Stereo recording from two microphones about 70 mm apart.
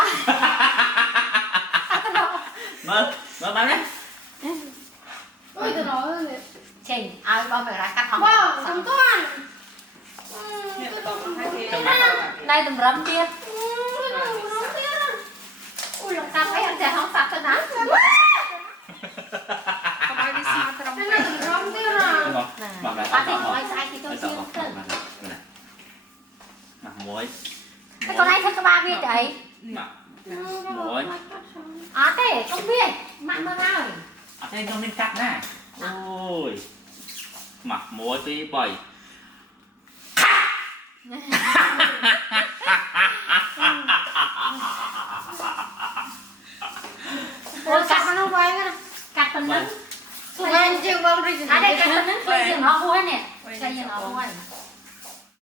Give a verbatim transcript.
Mơ, mơ bấm đấy. Ôi tôi nói rồi. Trình, ai bao giờ ra cắt hỏng. Wow, tầm toàn. Đây tầm râm tiết. Ui lòng tầm ấy anh sẽ không sạch thôi nè. Không ai đi xa tầm râm tiết à. Bạn thì nói sai thì tôi chiên cơ. Mặc muối. Cái con này thấy có ba viên đấy. Mặc muối. À thế, không biết. Mặn mơ nào. À thế không nên cắt nè. Ôi. Mặc muối tí bầy. Ôi cắt nó quay cái cắt phần nứng. Quên chưa bông đi. À đây cắt phần nứng. Quên chưa nó quên nè. Quên chưa nó quên.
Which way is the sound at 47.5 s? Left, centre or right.
Centre.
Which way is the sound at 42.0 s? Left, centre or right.
Centre.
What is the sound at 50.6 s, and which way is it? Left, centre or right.
A woman's voice, centre.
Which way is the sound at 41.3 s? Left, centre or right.
Centre.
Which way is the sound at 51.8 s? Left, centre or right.
Right.